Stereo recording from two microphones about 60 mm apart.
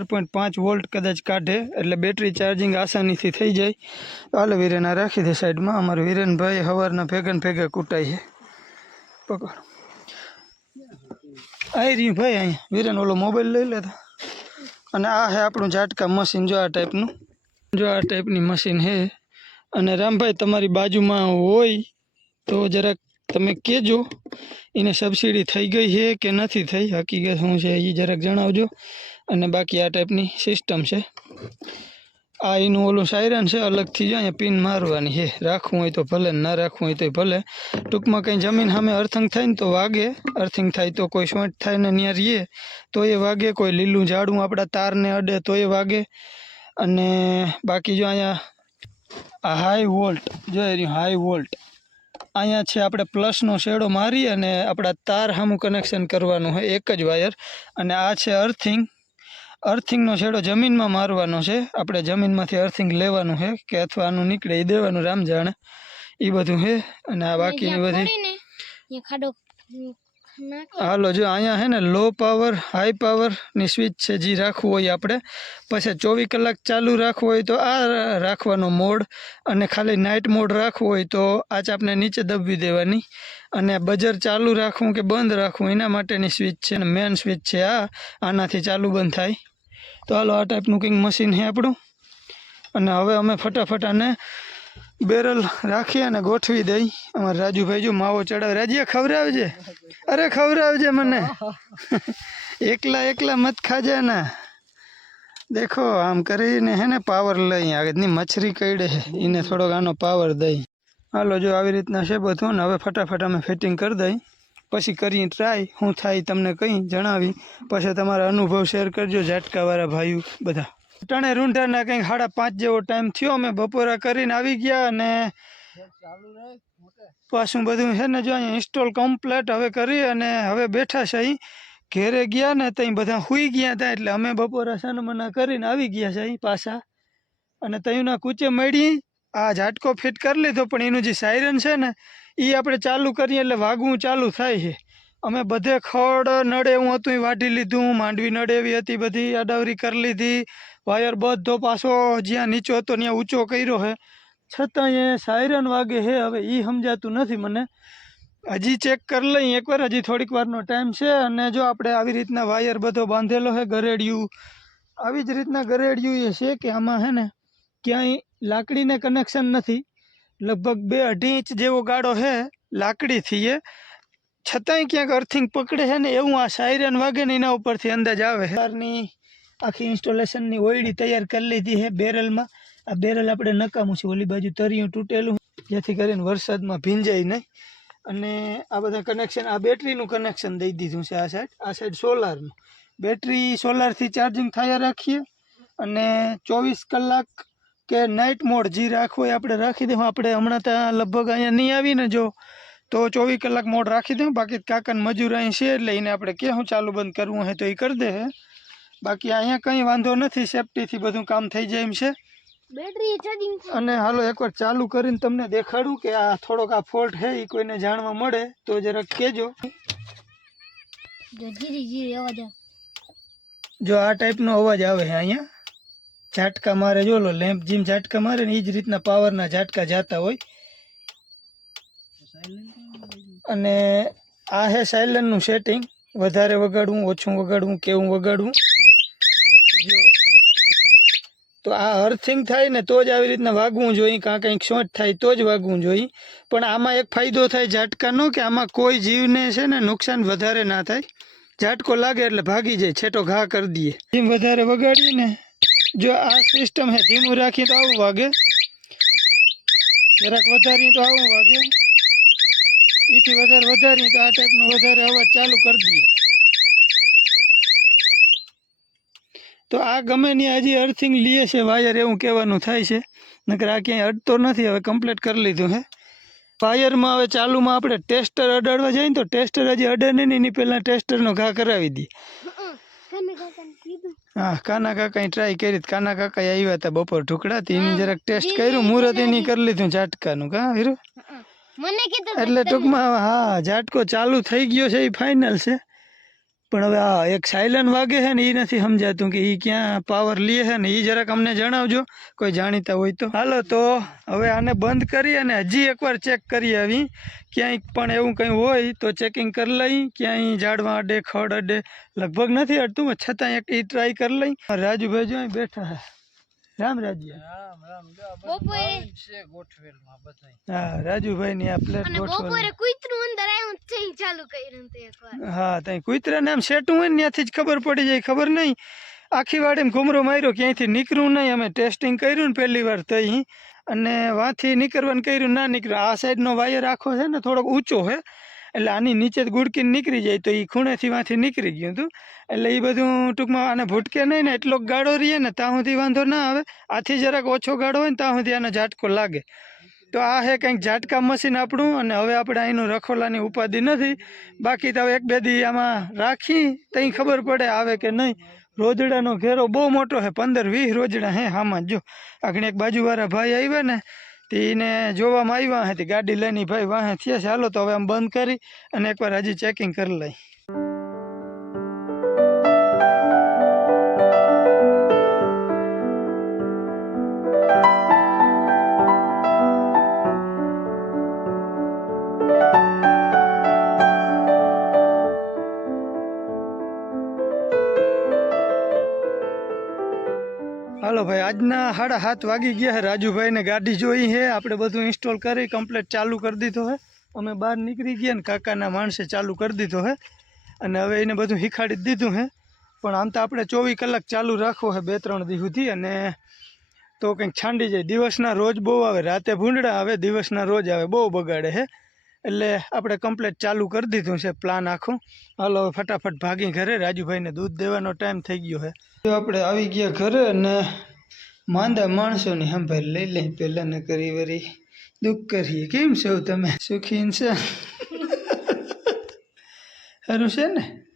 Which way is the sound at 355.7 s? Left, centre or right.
Right.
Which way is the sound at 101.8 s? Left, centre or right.
Right.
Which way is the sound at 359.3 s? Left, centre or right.
Right.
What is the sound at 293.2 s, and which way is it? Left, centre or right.
A man's voice, right.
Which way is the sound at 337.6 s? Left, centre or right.
Right.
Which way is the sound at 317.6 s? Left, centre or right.
Centre.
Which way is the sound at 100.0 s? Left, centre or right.
Right.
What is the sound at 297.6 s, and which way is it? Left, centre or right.
A man's voice, right.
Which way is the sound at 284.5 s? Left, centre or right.
Centre.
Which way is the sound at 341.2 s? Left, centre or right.
Right.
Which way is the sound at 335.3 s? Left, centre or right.
Right.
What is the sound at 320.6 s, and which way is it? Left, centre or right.
Speech, left.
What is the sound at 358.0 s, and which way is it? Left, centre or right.
A man's voice, right.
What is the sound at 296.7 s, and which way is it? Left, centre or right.
Speech, right.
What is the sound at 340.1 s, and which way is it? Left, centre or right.
Speech, centre.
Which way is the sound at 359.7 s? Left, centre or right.
Centre.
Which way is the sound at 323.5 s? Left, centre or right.
Right.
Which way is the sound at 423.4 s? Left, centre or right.
Right.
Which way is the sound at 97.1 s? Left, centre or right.
Right.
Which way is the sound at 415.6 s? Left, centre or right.
Right.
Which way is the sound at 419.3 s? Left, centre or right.
Right.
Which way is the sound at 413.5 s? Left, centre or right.
Centre.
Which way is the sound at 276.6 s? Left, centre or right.
Right.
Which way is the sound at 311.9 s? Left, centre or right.
Right.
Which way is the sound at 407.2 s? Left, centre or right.
Centre.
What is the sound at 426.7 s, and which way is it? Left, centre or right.
Chuckle, centre.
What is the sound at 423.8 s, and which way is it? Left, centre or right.
Speech, right.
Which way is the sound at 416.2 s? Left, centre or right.
Right.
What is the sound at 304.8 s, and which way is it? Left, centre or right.
Speech, right.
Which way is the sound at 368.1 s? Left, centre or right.
Centre.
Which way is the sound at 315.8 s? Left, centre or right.
Centre.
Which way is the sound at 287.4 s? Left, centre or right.
Right.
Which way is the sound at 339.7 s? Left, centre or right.
Centre.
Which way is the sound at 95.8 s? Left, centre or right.
Right.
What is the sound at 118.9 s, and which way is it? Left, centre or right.
A man's voice, right.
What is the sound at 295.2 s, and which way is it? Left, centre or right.
A man's voice, right.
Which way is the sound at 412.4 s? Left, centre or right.
Centre.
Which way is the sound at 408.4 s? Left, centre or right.
Centre.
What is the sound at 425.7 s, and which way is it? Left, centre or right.
Speech, right.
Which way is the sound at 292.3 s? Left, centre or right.
Right.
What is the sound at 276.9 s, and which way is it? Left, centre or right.
Speech, centre.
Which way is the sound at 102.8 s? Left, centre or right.
Right.